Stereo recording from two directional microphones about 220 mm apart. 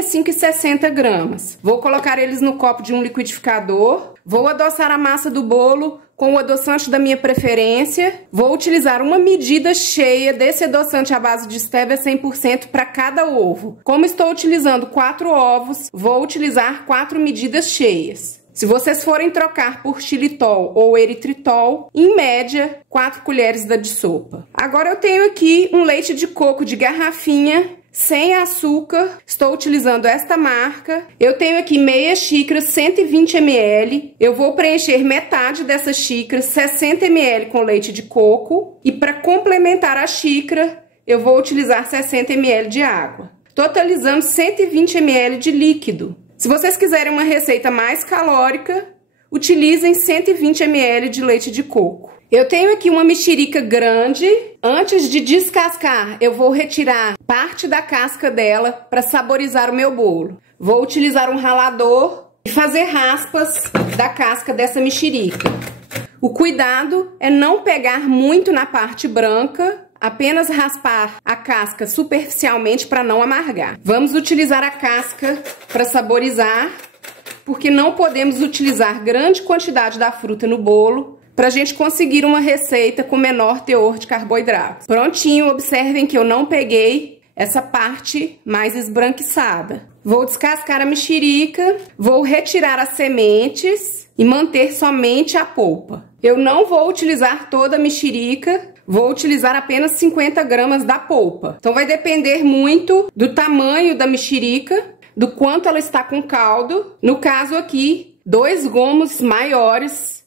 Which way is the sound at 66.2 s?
45° right (ahead or behind).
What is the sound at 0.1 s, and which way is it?
A woman's voice, 40° right (ahead or behind).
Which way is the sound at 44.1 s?
40° right (ahead or behind).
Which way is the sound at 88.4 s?
40° right (ahead or behind).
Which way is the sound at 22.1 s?
40° right (ahead or behind).